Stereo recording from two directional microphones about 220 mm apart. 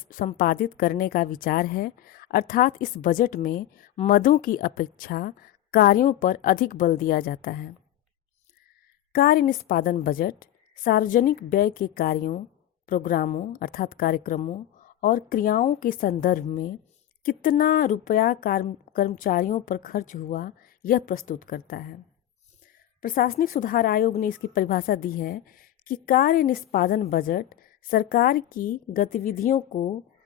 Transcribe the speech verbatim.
संपादित करने का विचार है, अर्थात इस बजट में मदों की अपेक्षा कार्यों पर अधिक बल दिया जाता है। कार्य निष्पादन बजट सार्वजनिक व्यय के कार्यों, प्रोग्रामों अर्थात कार्यक्रमों और क्रियाओं के संदर्भ में कितना रुपया कर्मचारियों पर खर्च हुआ यह प्रस्तुत करता है। प्रशासनिक सुधार आयोग ने इसकी परिभाषा दी है कि कार्य निष्पादन बजट सरकार की गतिविधियों को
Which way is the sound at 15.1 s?
40° left (ahead or behind).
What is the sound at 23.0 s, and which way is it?
A woman's voice, 40° left (ahead or behind).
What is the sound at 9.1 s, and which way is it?
A woman's voice, 40° left (ahead or behind).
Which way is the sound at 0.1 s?
40° left (ahead or behind).